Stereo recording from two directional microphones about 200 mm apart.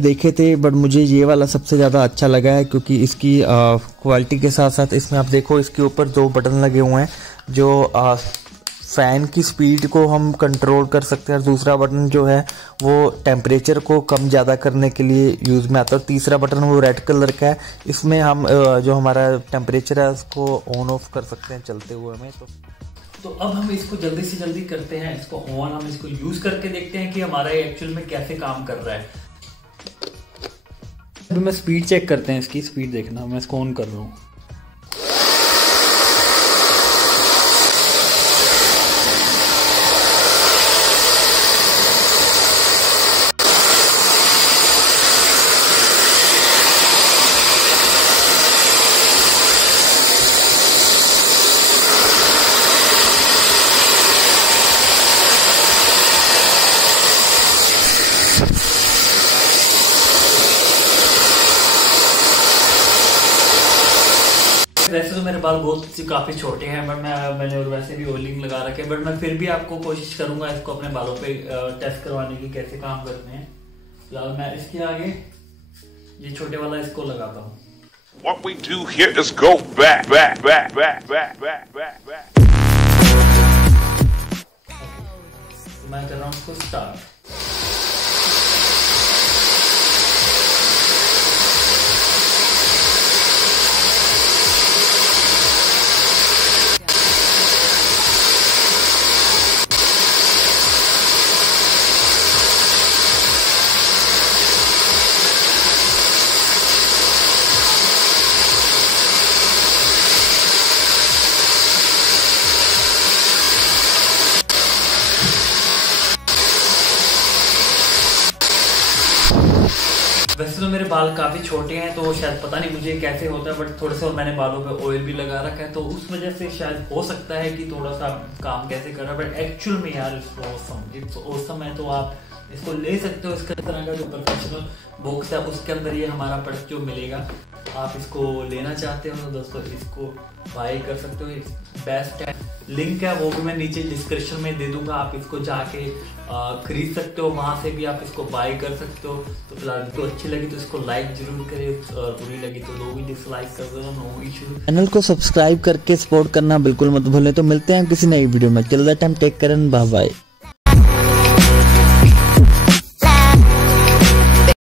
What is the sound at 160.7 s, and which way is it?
Music, centre (ahead or behind).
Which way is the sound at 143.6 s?
Centre (ahead or behind).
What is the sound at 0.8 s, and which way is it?
Speech, 30° right (ahead or behind).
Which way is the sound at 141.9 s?
5° right (ahead or behind).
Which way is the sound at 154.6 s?
20° right (ahead or behind).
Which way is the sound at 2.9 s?
30° right (ahead or behind).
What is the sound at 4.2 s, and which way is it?
Speech, 25° right (ahead or behind).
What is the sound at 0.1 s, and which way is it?
Speech, 30° right (ahead or behind).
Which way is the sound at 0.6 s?
15° right (ahead or behind).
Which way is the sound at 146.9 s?
Centre (ahead or behind).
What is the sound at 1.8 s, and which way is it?
A man's voice, 5° right (ahead or behind).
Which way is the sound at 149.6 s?
Centre (ahead or behind).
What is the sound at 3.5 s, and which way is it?
Speech, 5° right (ahead or behind).